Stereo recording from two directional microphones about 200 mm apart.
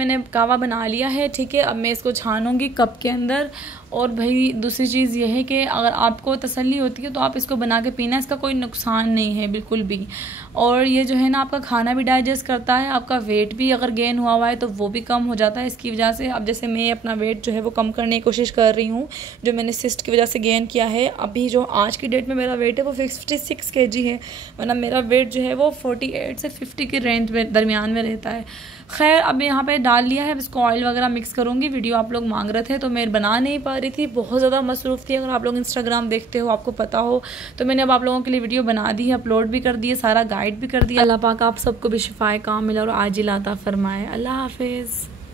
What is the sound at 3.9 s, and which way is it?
Speech, 10° right (ahead or behind).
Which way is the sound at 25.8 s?
Centre (ahead or behind).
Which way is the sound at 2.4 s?
10° left (ahead or behind).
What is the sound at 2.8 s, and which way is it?
A woman's voice, 20° left (ahead or behind).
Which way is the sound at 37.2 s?
5° right (ahead or behind).